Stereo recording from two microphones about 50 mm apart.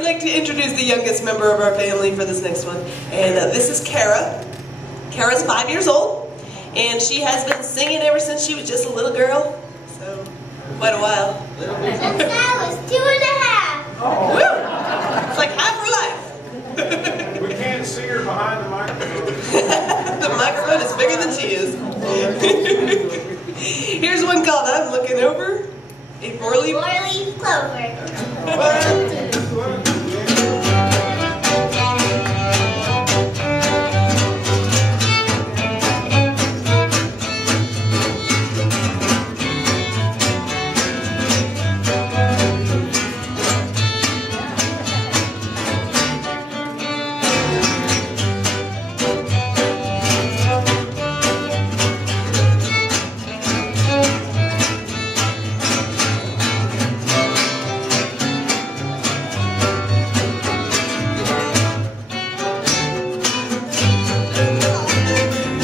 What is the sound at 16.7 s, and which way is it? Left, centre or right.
Chuckle, centre.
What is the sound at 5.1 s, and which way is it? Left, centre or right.
A woman's voice, centre.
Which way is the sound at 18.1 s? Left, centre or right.
Centre.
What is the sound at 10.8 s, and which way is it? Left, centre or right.
A man's voice, centre.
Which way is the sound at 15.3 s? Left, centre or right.
Centre.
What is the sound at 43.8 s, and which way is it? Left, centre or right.
Music, centre.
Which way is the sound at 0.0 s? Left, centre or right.
Centre.